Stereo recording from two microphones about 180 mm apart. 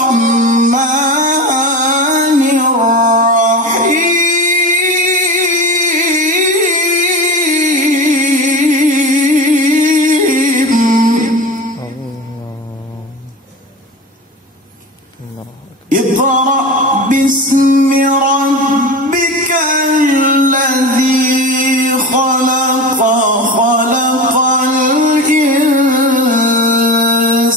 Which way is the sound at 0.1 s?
45° right (ahead or behind).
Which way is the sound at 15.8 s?
45° right (ahead or behind).